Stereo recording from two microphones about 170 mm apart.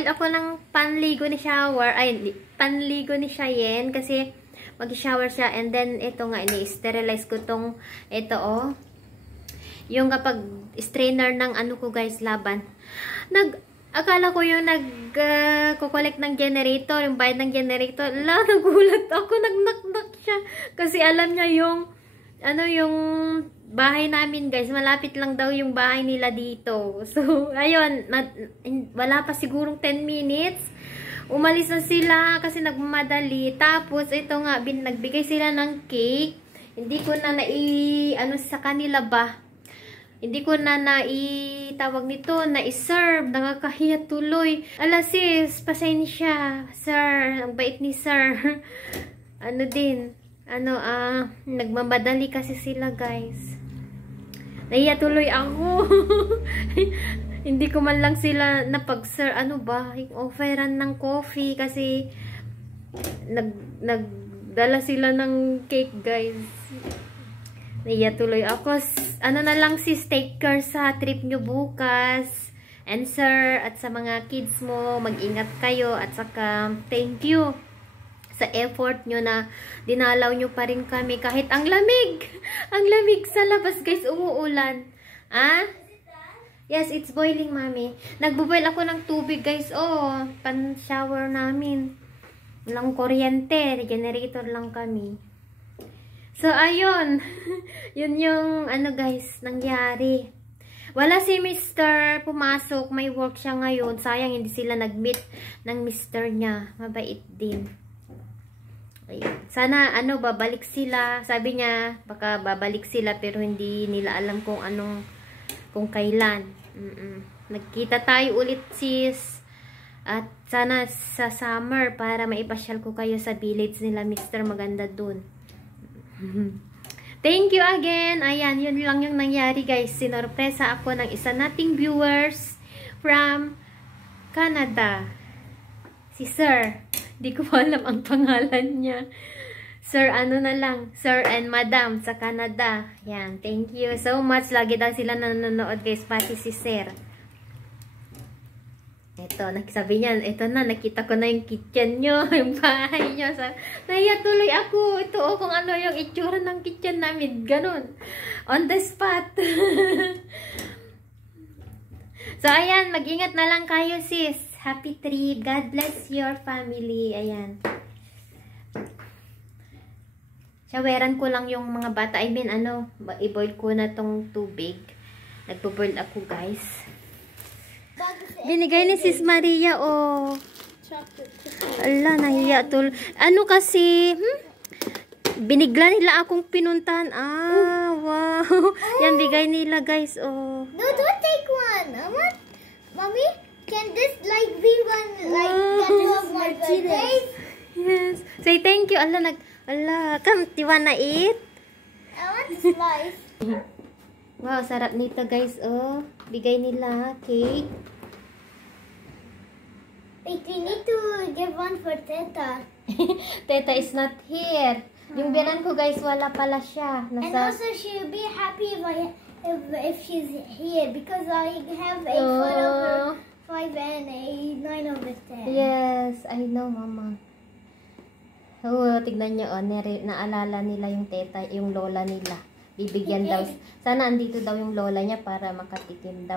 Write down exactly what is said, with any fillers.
Ako ng panligo ni shower, ay, panligo ni Cheyenne kasi mag-shower siya and then ito nga, ini-sterilize ko tong, ito oh, yung kapag strainer ng ano ko guys, laban. Nag, akala ko yung nag-collect uh, ng generator, yung bayad ng generator, la, nagulat ako, nag-knock-knock siya. Kasi alam niya yung, ano yung bahay namin guys, malapit lang daw yung bahay nila dito. So, ayun, wala pa sigurong ten minutes. Umalis na sila kasi nagmamadali. Tapos, ito nga, bin, nagbigay sila ng cake. Hindi ko na nai, ano sa kanila ba? Hindi ko na naitawag nito, na-serve. Nakakahiya tuloy. Ala sis, pasensya. Sir, ang bait ni sir. Ano din, ano, ah, nagmamadali kasi sila guys. Nahiya tuloy ako. Hindi ko man lang sila napag-serve, ano ba, offeran ng coffee kasi nag, nagdala sila ng cake guys. Nahiya tuloy ako. Ano na lang sis, take care sa trip nyo bukas. And sir, at sa mga kids mo, mag-ingat kayo. At saka, thank you sa effort nyo na dinalaw nyo pa rin kami. Kahit ang lamig. Ang lamig sa labas guys, umuulan. Ah? Yes, it's boiling mami. Nagbuboil ako ng tubig guys. Oh, pan-shower namin. Walang kuryente. Generator lang kami. So, ayun. Yun yung, ano guys, nangyari. Wala si Mister pumasok. May work siya ngayon. Sayang, hindi sila nag-meet ng Mister niya. Mabait din. Ayun. Sana, ano, babalik sila. Sabi niya, baka babalik sila pero hindi nila alam kung anong, kung kailan. Mm-mm. Nagkita tayo ulit sis. At sana sa summer para maipasyal ko kayo sa village nila Mister Maganda dun. Thank you again. Ayan, yun lang yung nangyari guys. Sinorpresa ako ng isa nating viewers from Canada. Si Sir. Di ko alam ang pangalan niya. Sir, ano na lang. Sir and Madam sa Canada. Yan, thank you so much. Lagi daw sila nanonood guys. Pati si Sir. Ito, sabi niya, ito na, nakita ko na yung kitchen nyo, yung bahay nyo. Nahiya tuloy ako. Ito, oh, kung ano yung itsura ng kitchen namin. Ganon. On the spot. So, ayan, mag-ingat na lang kayo, sis. Happy trip. God bless your family. Ayan. Shaweran ko lang yung mga bata. I mean, ano, i-boil ko na tong tubig. Nagpo-boil ako, guys. Binigay ni Sis Maria, oh. Ala, nahiya tol. Ano kasi, hmm? Binigla nila akong pinuntahan. Ah, wow. Yan, bigay nila, guys, oh. No, don't take one. I want, Mommy, can this, like, be one, like, that is my birthday? Yes. Say thank you. Ala, nag, ala, come, do you wanna eat? I want a slice. Wow, sarap nito, guys, oh. Bigay nila, cake. Wait, we need to give one for Teta. Teta is not here. Uh-huh. Yung biyanan ko, guys, wala pala siya. Nasa... And also, she'll be happy if, I, if, if she's here because I have a oh. four over five and a nine over ten. Yes, I know, Mama. Oh, tignan niyo, oh, naalala nila yung Teta, yung lola nila. Bibigyan daw. Sana andito daw yung lola niya para makatikim daw.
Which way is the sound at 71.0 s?
5° left (ahead or behind).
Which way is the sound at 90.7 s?
10° left (ahead or behind).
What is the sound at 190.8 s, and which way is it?
A child's voice, 40° left (ahead or behind).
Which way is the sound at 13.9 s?
10° left (ahead or behind).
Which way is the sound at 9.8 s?
10° left (ahead or behind).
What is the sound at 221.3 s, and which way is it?
A child's voice, 10° right (ahead or behind).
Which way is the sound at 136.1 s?
10° left (ahead or behind).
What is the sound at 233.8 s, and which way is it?
A woman's voice, 20° left (ahead or behind).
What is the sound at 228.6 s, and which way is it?
A woman's voice, 20° left (ahead or behind).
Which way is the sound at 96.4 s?
10° left (ahead or behind).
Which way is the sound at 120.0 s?
5° left (ahead or behind).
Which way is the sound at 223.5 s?
15° right (ahead or behind).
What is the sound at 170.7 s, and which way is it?
A woman's voice, 15° left (ahead or behind).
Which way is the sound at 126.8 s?
5° left (ahead or behind).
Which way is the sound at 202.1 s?
70° left (ahead or behind).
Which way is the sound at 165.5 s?
15° left (ahead or behind).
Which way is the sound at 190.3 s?
10° right (ahead or behind).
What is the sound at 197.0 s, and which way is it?
A child's voice, 15° left (ahead or behind).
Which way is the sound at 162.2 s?
10° left (ahead or behind).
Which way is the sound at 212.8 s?
35° left (ahead or behind).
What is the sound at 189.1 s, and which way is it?
A child's voice, 10° left (ahead or behind).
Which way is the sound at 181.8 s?
15° left (ahead or behind).